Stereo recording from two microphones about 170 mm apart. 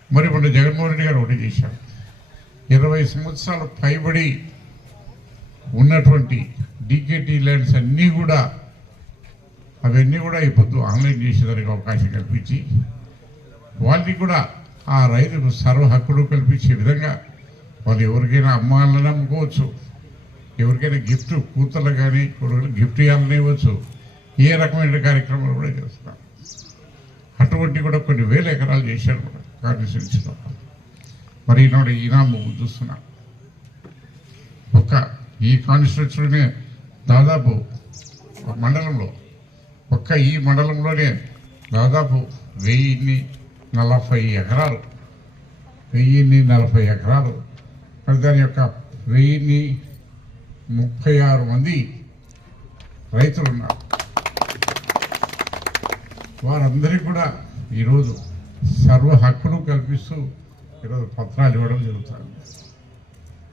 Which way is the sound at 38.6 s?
70° right (ahead or behind).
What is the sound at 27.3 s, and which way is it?
A man's voice, 70° right (ahead or behind).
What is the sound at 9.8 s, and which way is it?
A man's voice, 75° right (ahead or behind).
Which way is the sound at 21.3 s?
70° right (ahead or behind).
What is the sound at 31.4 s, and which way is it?
A man's voice, 70° right (ahead or behind).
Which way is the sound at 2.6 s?
70° right (ahead or behind).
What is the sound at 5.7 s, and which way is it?
A man's voice, 75° right (ahead or behind).